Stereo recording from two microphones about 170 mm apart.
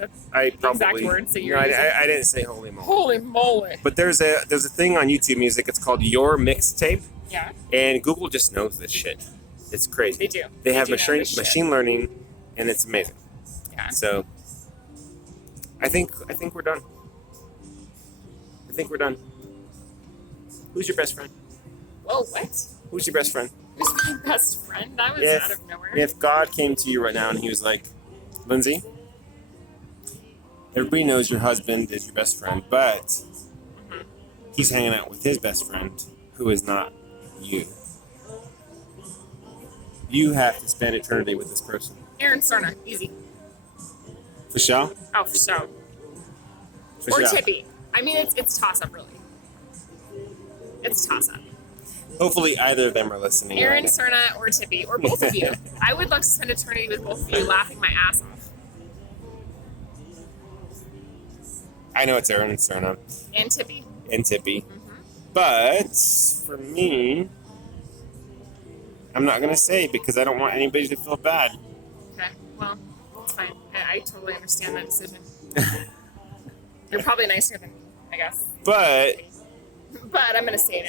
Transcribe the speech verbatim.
That's I probably, exact words that you're no, using. I, I didn't say holy moly. Holy moly. But there's a there's a thing on YouTube Music. It's called Your Mixtape. Yeah. And Google just knows this shit. It's crazy. They do. They, they have do machine machine learning, and it's amazing. Yeah. So I think I think we're done. I think we're done. Who's your best friend? Whoa, what? Who's your best friend? Who's my best friend? That was if, out of nowhere. If God came to you right now and he was like, Lindsay, everybody knows your husband is your best friend, but mm-hmm. he's hanging out with his best friend, who is not you. You have to spend eternity with this person. Aaron Sorna, easy. For sure? Oh, for sure. For or sure. Tippy. I mean, it's it's toss-up, really. It's toss-up. Hopefully either of them are listening. Aaron right Sorna or Tippy, or both of you. I would love to spend eternity with both of you laughing my ass off. I know it's Aaron Sorna. And Tippy. And Tippy. Mm-hmm. But for me, I'm not going to say because I don't want anybody to feel bad. Okay, well, that's fine. I, I totally understand that decision. You're probably nicer than me, I guess. But... But I'm going to say it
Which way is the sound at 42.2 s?
15° left (ahead or behind).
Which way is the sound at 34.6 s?
35° right (ahead or behind).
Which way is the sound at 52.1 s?
35° right (ahead or behind).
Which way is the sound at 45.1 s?
15° left (ahead or behind).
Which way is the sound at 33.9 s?
20° left (ahead or behind).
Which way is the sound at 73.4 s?
20° left (ahead or behind).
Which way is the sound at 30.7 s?
30° right (ahead or behind).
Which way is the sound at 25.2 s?
20° right (ahead or behind).